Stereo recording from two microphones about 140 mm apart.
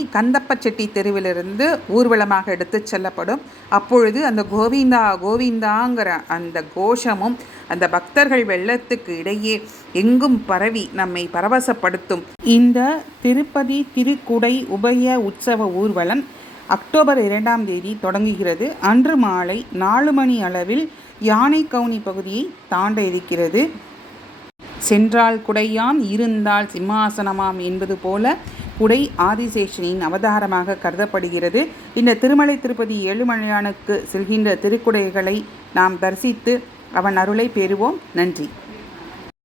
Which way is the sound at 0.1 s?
5° left (ahead or behind).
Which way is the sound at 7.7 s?
40° left (ahead or behind).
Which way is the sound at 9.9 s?
5° left (ahead or behind).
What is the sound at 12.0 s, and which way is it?
Speech, 10° left (ahead or behind).